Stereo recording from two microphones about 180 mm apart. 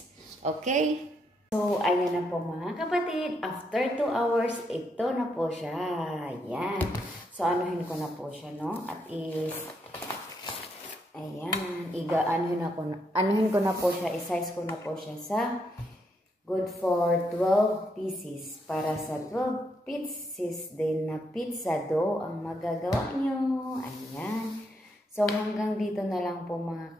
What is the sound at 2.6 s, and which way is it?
A woman's voice, centre (ahead or behind).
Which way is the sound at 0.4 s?
45° right (ahead or behind).